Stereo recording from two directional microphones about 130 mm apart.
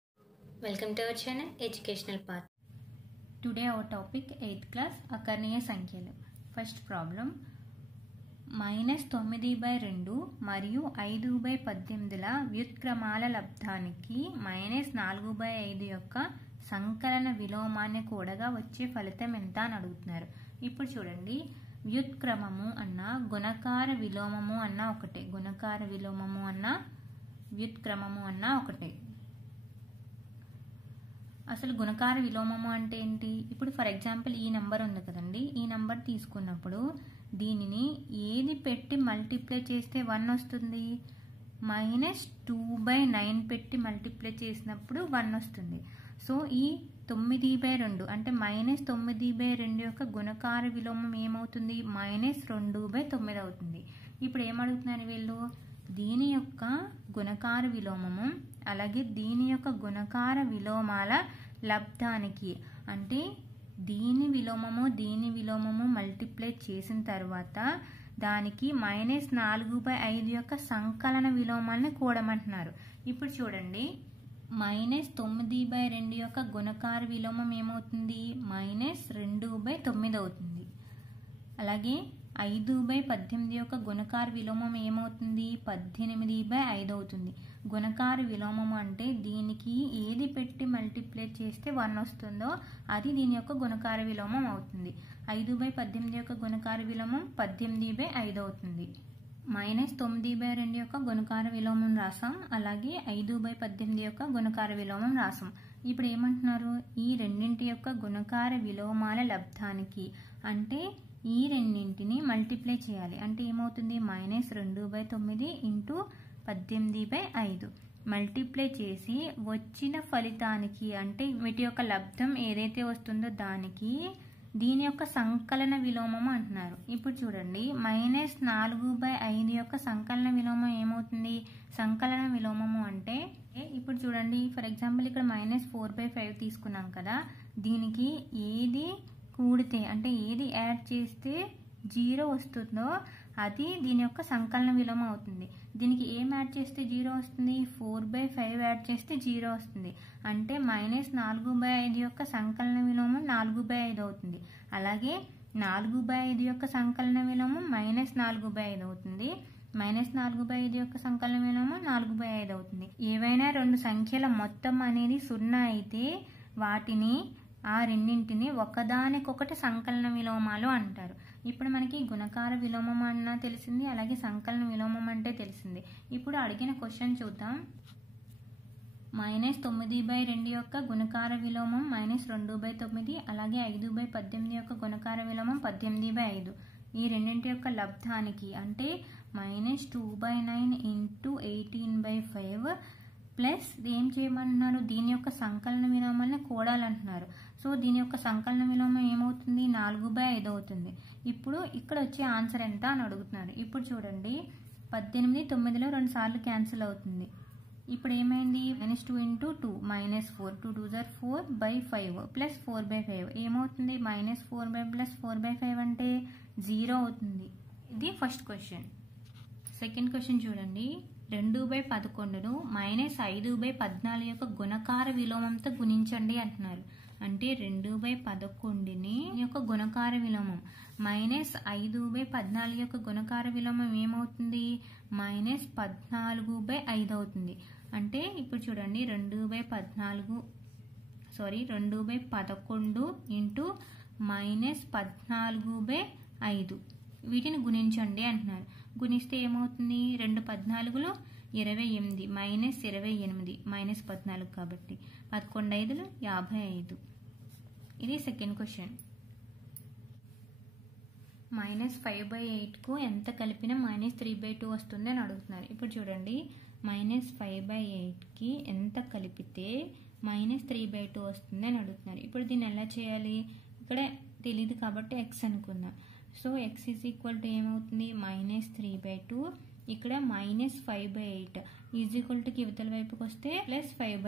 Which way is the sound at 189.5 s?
30° right (ahead or behind).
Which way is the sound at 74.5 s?
35° right (ahead or behind).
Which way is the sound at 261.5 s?
20° right (ahead or behind).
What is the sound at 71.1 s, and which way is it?
A woman's voice, 25° right (ahead or behind).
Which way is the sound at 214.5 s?
25° right (ahead or behind).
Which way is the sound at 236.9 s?
30° right (ahead or behind).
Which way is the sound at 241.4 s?
40° right (ahead or behind).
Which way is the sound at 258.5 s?
25° right (ahead or behind).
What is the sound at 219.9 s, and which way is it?
A woman's voice, 35° right (ahead or behind).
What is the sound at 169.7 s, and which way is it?
A woman's voice, 15° right (ahead or behind).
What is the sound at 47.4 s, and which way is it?
A woman's voice, 30° right (ahead or behind).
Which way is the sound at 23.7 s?
30° right (ahead or behind).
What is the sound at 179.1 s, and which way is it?
A woman's voice, 35° right (ahead or behind).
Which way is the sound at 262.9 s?
40° right (ahead or behind).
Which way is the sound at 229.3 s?
35° right (ahead or behind).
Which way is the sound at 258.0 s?
35° right (ahead or behind).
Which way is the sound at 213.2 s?
25° right (ahead or behind).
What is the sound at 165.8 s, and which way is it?
A woman's voice, 25° right (ahead or behind).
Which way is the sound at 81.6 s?
35° right (ahead or behind).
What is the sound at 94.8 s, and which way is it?
A woman's voice, 30° right (ahead or behind).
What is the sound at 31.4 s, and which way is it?
A woman's voice, 30° right (ahead or behind).